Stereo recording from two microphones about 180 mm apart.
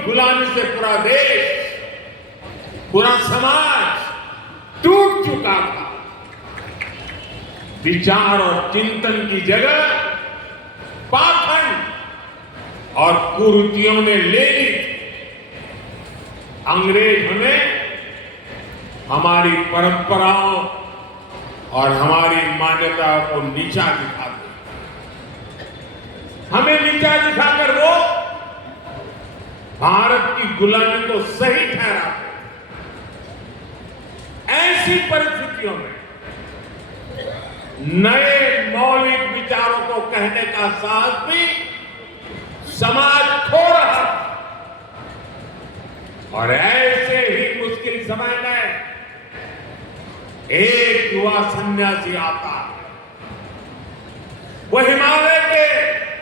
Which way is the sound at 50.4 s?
15° left (ahead or behind).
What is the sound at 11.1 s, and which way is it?
A man's voice, 25° left (ahead or behind).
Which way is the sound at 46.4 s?
15° left (ahead or behind).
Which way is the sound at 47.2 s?
15° left (ahead or behind).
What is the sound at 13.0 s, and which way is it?
A man's voice, 20° left (ahead or behind).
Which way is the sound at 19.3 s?
45° left (ahead or behind).